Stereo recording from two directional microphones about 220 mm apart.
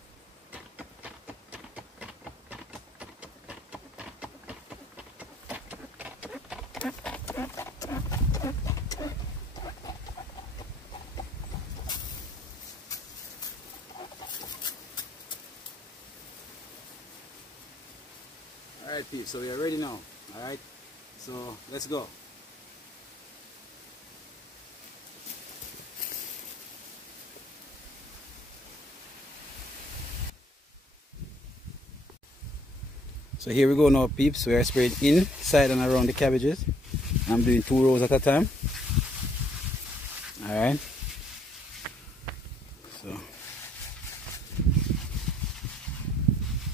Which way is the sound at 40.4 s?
5° left (ahead or behind).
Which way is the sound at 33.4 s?
Centre (ahead or behind).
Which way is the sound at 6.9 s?
5° left (ahead or behind).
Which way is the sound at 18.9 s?
20° left (ahead or behind).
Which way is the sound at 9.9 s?
15° left (ahead or behind).